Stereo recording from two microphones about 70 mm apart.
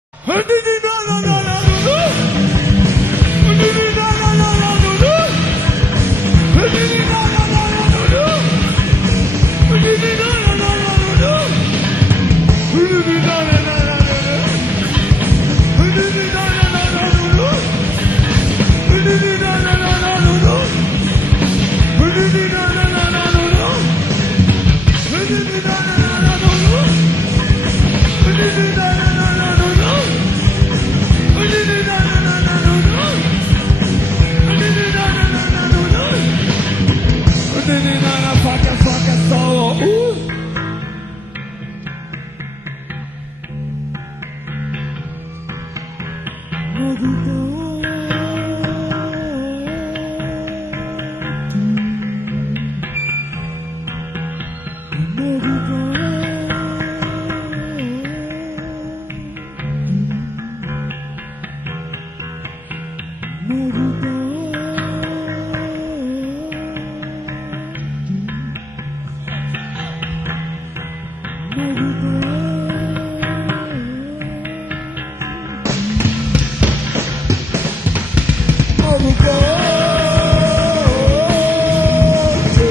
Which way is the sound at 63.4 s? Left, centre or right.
Right.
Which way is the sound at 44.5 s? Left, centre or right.
Right.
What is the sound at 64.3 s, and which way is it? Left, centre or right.
Music, right.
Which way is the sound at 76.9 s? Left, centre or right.
Right.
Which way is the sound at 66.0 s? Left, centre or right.
Right.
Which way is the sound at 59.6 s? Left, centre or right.
Right.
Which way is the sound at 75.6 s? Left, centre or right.
Right.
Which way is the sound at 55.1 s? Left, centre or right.
Right.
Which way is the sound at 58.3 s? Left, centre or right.
Right.